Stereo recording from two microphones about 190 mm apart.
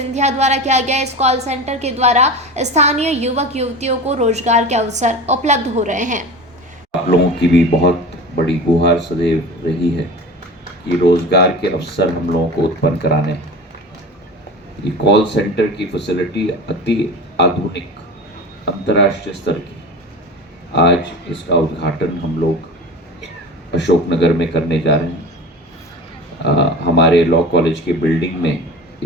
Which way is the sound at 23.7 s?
65° left (ahead or behind).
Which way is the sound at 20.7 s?
65° left (ahead or behind).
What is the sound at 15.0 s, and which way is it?
Speech, 65° left (ahead or behind).